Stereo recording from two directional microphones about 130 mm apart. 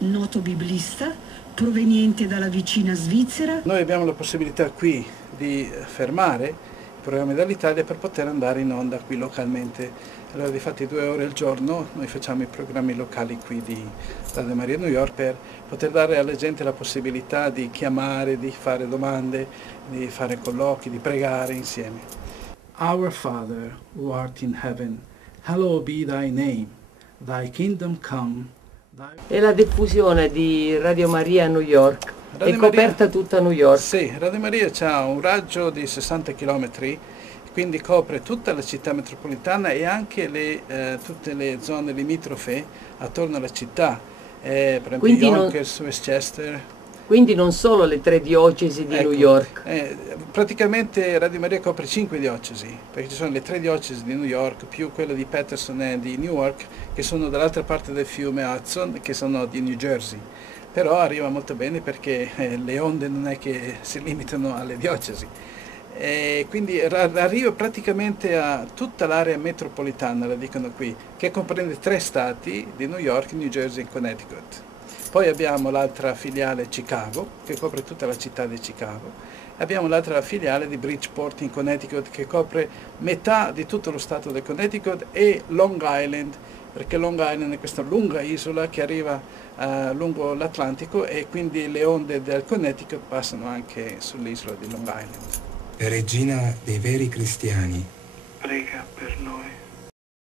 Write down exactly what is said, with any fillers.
noto biblista, proveniente dalla vicina Svizzera. Noi abbiamo la possibilità qui di fermare i programmi dall'Italia per poter andare in onda qui localmente. Allora, difatti due ore al giorno noi facciamo i programmi locali qui di Radio Maria New York per poter dare alla gente la possibilità di chiamare, di fare domande, di fare colloqui, di pregare insieme. Our Father, who art in heaven, hallowed be thy name, thy kingdom come. Thy... E la diffusione di Radio Maria a New York Radio è coperta Maria... tutta New York? Sì, Radio Maria ha un raggio di sessanta chilometri, quindi copre tutta la città metropolitana e anche le, eh, tutte le zone limitrofe attorno alla città, eh, per esempio Yonkers, non... Westchester. Quindi non solo le tre diocesi di ecco, New York? Eh, praticamente Radio Maria copre cinque diocesi, perché ci sono le tre diocesi di New York, più quella di Paterson e di Newark, che sono dall'altra parte del fiume Hudson, che sono di New Jersey. Però arriva molto bene perché eh, le onde non è che si limitano alle diocesi. E quindi arriva praticamente a tutta l'area metropolitana, la dicono qui, che comprende tre stati di New York, New Jersey e Connecticut. Poi abbiamo l'altra filiale Chicago, che copre tutta la città di Chicago. Abbiamo l'altra filiale di Bridgeport in Connecticut, che copre metà di tutto lo stato del Connecticut, e Long Island, perché Long Island è questa lunga isola che arriva uh, lungo l'Atlantico e quindi le onde del Connecticut passano anche sull'isola di Long Island. Regina dei veri cristiani, prega per noi.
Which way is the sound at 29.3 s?
5° left (ahead or behind).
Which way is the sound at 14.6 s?
15° right (ahead or behind).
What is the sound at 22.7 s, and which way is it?
Speech, 30° right (ahead or behind).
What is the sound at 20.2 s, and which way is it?
Speech, 15° right (ahead or behind).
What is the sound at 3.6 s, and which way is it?
Speech, 20° right (ahead or behind).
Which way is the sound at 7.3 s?
15° right (ahead or behind).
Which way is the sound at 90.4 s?
20° right (ahead or behind).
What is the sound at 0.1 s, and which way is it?
A woman's voice, 45° right (ahead or behind).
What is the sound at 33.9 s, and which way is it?
Speech, 20° right (ahead or behind).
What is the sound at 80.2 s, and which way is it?
Speech, 20° right (ahead or behind).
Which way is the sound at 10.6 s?
20° right (ahead or behind).